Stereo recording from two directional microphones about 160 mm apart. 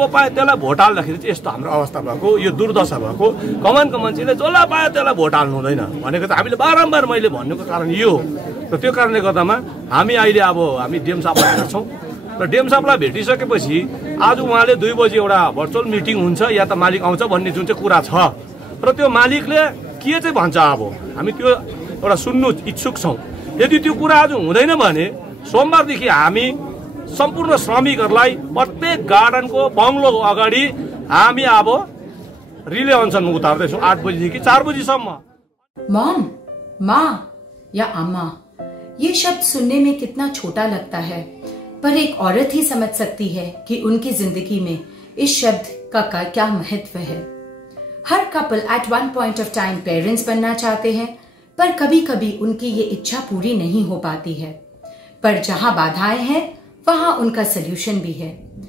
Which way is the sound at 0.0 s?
Centre (ahead or behind).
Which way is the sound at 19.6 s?
Centre (ahead or behind).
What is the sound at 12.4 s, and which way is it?
A man's voice, centre (ahead or behind).